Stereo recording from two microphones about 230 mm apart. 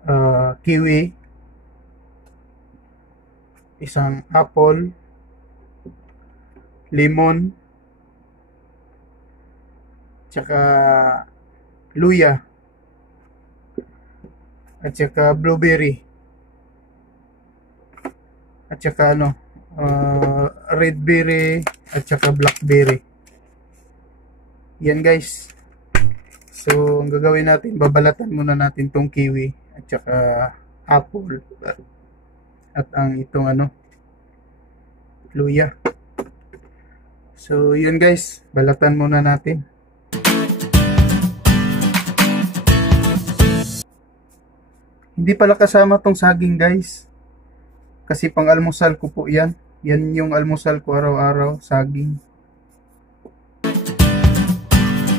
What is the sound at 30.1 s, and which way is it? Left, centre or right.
Speech, left.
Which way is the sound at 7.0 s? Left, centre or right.
Left.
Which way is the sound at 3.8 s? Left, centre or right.
Left.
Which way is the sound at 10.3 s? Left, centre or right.
Left.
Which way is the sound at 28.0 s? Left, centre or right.
Left.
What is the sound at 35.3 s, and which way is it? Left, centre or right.
Speech, left.